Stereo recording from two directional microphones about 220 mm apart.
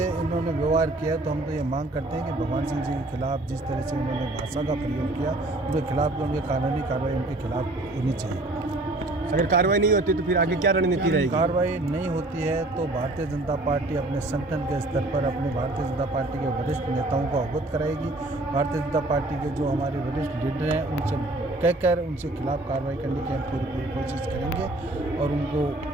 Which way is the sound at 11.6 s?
10° right (ahead or behind).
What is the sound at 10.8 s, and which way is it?
Speech, 60° right (ahead or behind).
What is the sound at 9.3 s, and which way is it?
Speech, 35° right (ahead or behind).